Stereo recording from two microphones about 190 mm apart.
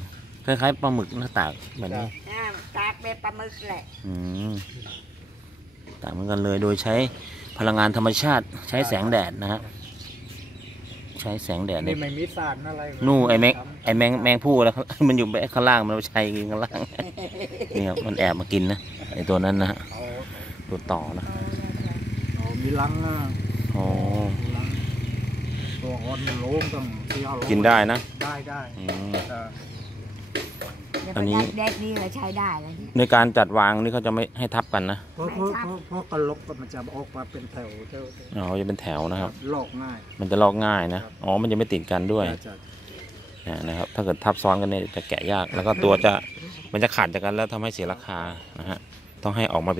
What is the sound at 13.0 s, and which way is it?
Speech, 10° right (ahead or behind).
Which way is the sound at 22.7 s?
30° right (ahead or behind).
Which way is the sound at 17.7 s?
Centre (ahead or behind).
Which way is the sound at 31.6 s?
55° right (ahead or behind).